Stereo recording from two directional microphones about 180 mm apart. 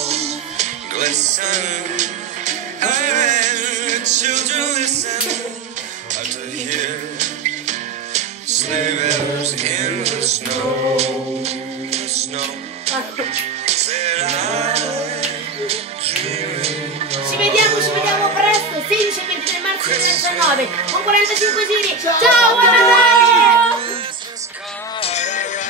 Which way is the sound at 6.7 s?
45° right (ahead or behind).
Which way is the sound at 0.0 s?
35° right (ahead or behind).